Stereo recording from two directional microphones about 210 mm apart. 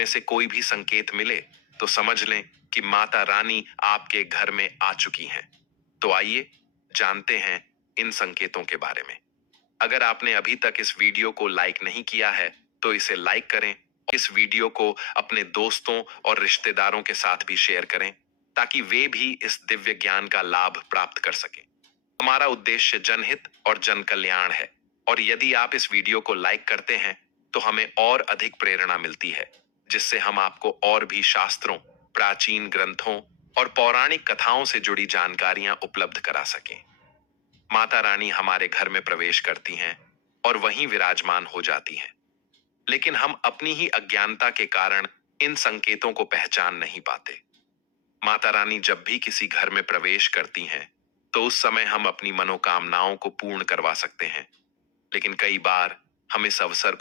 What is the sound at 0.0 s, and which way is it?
A man's voice, 45° left (ahead or behind).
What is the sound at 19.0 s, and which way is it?
Speech, 45° left (ahead or behind).